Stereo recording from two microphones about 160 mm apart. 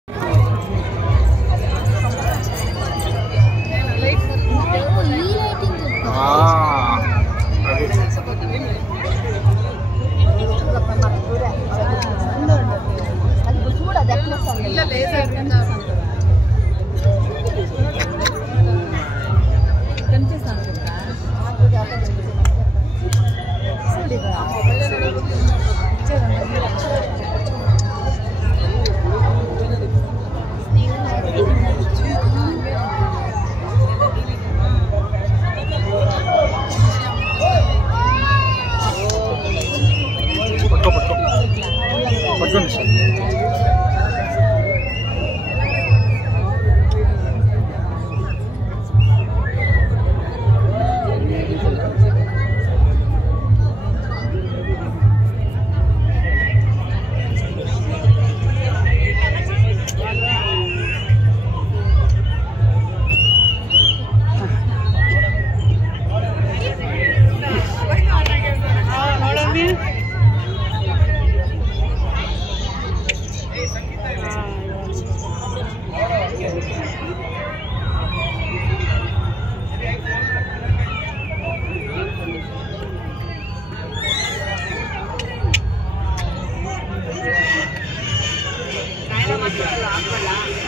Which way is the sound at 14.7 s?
15° left (ahead or behind).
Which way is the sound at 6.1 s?
5° right (ahead or behind).